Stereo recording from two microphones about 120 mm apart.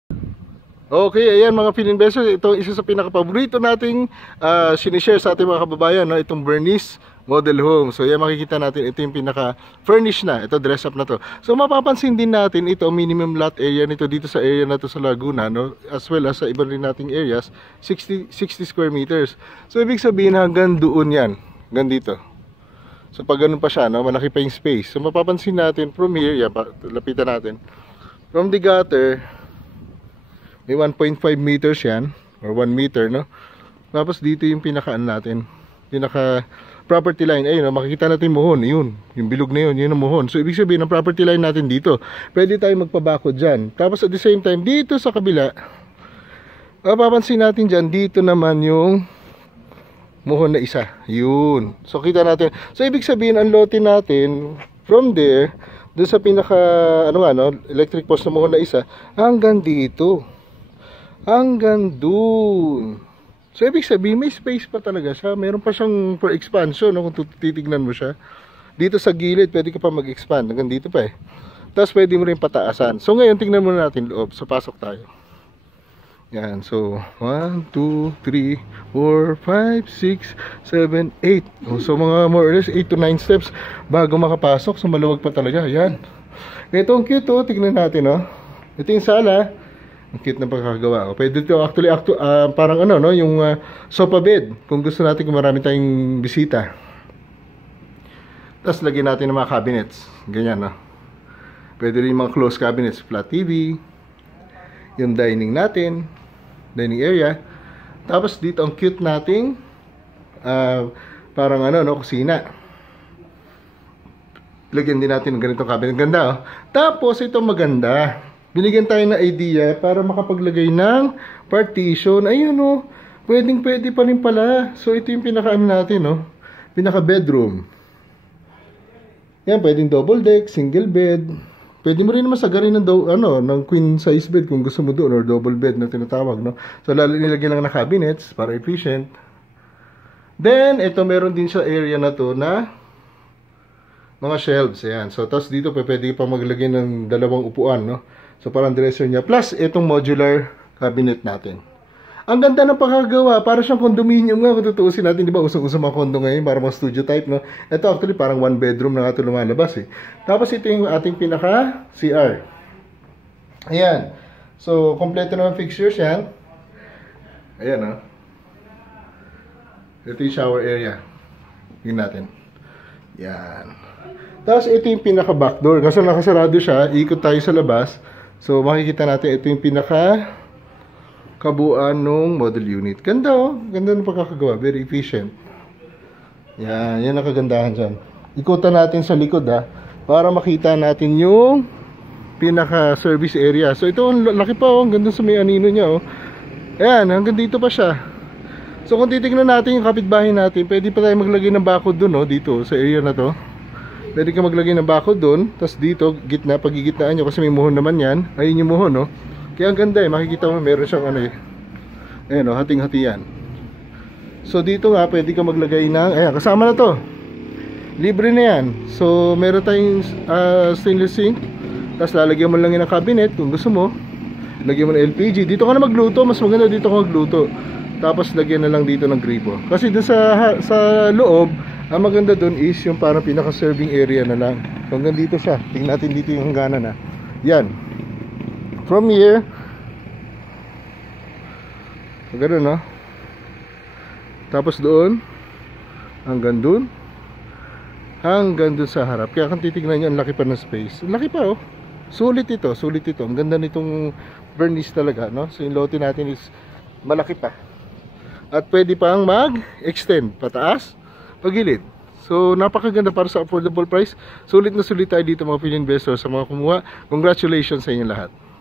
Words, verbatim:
Okay, ayan mga Philinvestors, ito isa sa pinaka-paborito nating uh, sinishare sa ating mga kababayan, no? Itong Bernice model home. So yan, makikita natin, ito yung pinaka-furnish na, ito dress up na to. So mapapansin din natin ito, minimum lot area nito dito sa area na to sa Laguna, no? As well as sa iba rin nating areas, sixty square meters. So ibig sabihin hanggang doon yan, hanggang dito. So pag ganun pa siya, no? Malaki pa yung space. So mapapansin natin from here, yan, lapitan natin, from the gutter, may one point five meters yan, or one meter, no? Tapos dito yung pinakaan natin, pinaka property line, ayun, no? Makikita natin muhon, yun, yung bilog na yun, yun ang muhon. So ibig sabihin, ang property line natin dito, pwede tayong magpabakod dyan. Tapos at the same time, dito sa kabila, mapapansin natin dyan, dito naman yung muhon na isa, yun. So kita natin, so ibig sabihin, ang lote natin, from there, doon sa pinaka, ano nga, no? Electric post na muhon na isa, hanggang dito. Hanggang doon. So ibig sabihin may space pa talaga siya. Meron pa siyang for expansion, no? Kung titignan mo siya. Dito sa gilid pwede ka pa mag-expand. Hanggang dito pa eh. Tapos pwede mo rin pataasan. So ngayon tingnan muna natin loob. So pasok tayo. Yan. So one, two, three, four, five, six, seven, eight. So mga more or less eight to nine steps bago makapasok. So maluwag pa talaga. Yan. Ito ang cute, oh. Tignan natin, oh. Ito yung sala. Ang cute na pagkakagawa. O, pwede ito actually, actu uh, parang ano, no? Yung uh, sofa bed. Kung gusto natin, kung marami tayong bisita. Tapos lagyan natin ng mga cabinets. Ganyan, no? Pwede rin yung mga closed cabinets. Flat T V. Yung dining natin. Dining area. Tapos dito ang cute nating uh, parang ano, no? Kusina. Lagyan din natin ng ganitong cabinet. Ganda, oh. Tapos ito maganda. Binigyan tayo ng idea para makapaglagay ng partition. Ayun, oh. Pwedeng pwede pa rin pala. So ito yung pinaka-ano natin, no? Pinaka bedroom. Yan, pwedeng double deck, single bed. Pwede mo rin naman sagarin ng, do, ano, ng queen size bed kung gusto mo doon, or double bed na tinatawag, no? So lalo nilagyan lang na cabinets para efficient. Then ito meron din sa area na to na mga shelves. Ayan. So tapos dito pwede pa maglagay ng dalawang upuan, no? So parang dresser niya. Plus itong modular cabinet natin. Ang ganda ng pagkagawa. Para siyang condominium nga kung tutuusin natin. Di ba usong-usong mga condo ngayon para mga studio type, no? Ito actually parang one bedroom na nga ito lumalabas eh. Tapos ito yung ating pinaka C R. Ayan. So kompleto naman fixtures yan. Ayan, no? Ito yung shower area. Tingnan natin. Yan. Tapos ito yung pinaka backdoor. Kasi nakasarado siya, ikot tayo sa labas. So makikita natin ito yung pinaka kabuuan ng model unit. Ganda, oh. Ganda ng pagkakagawa. Very efficient. Yan. Yan ang kagandahan dyan. Ikutan natin sa likod, ha. Para makita natin yung pinaka service area. So ito, laki pa, oh. Ganda sa may anino niya, oh. Ayan. Hanggang dito pa siya. So kung titignan natin yung kapitbahay natin, pwede pa tayo maglagay ng bakod dun, no? Dito sa area na to. Pwede ka maglagay ng bakod dun. Tapos dito, gitna, pagigitnaan nyo, kasi may muhon naman yan. Ayun yung muhon, no? Kaya ang ganda eh, makikita mo meron siyang ano eh. Ayan, no? Hating-hati yan. So dito nga, pwede ka maglagay ng, ayan, kasama na to. Libre na yan. So meron tayong uh, stainless sink. Tapos lalagyan mo lang yun ng cabinet kung gusto mo. Lagyan mo ng L P G. Dito ka na magluto, mas maganda dito ka magluto. Tapos lagyan na lang dito ng gripo. Kasi dun sa, sa loob, ang maganda dun is yung parang pinaka-serving area na lang. So hanggang dito siya. Tingnan natin dito yung hangganan, na. Yan. From here, so ganun, no? Tapos doon, hanggang dun, hanggang dun sa harap. Kaya kung titignan nyo, ang laki pa ng space. Ang laki pa, oh. Sulit ito, sulit ito. Ang ganda nitong Bernice talaga, no? So yung lote natin is malaki pa. At pwede pang mag-extend pataas, pagilid. So napakaganda para sa affordable price. Sulit na sulit tayo dito mga Philinvestors sa mga kumuha. Congratulations sa inyo lahat.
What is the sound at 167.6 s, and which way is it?
Speech, 10° right (ahead or behind).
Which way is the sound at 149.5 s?
10° left (ahead or behind).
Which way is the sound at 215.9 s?
30° left (ahead or behind).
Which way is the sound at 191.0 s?
15° left (ahead or behind).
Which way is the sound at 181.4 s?
10° left (ahead or behind).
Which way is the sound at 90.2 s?
10° left (ahead or behind).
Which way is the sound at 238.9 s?
Centre (ahead or behind).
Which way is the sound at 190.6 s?
Centre (ahead or behind).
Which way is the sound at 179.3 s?
20° right (ahead or behind).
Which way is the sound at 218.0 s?
5° left (ahead or behind).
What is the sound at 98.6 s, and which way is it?
Speech, 5° left (ahead or behind).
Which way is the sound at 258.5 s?
Centre (ahead or behind).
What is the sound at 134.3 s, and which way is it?
Speech, 30° left (ahead or behind).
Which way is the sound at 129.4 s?
40° left (ahead or behind).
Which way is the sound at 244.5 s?
10° left (ahead or behind).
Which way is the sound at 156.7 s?
25° left (ahead or behind).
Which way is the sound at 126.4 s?
25° left (ahead or behind).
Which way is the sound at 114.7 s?
10° left (ahead or behind).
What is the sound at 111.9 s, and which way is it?
Speech, 10° left (ahead or behind).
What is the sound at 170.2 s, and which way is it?
Speech, 15° right (ahead or behind).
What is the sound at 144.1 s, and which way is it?
Speech, centre (ahead or behind).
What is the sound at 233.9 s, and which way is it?
Speech, 5° right (ahead or behind).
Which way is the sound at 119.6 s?
30° right (ahead or behind).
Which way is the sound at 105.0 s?
Centre (ahead or behind).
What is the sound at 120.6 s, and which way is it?
Speech, 5° left (ahead or behind).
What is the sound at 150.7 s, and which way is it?
Speech, 40° left (ahead or behind).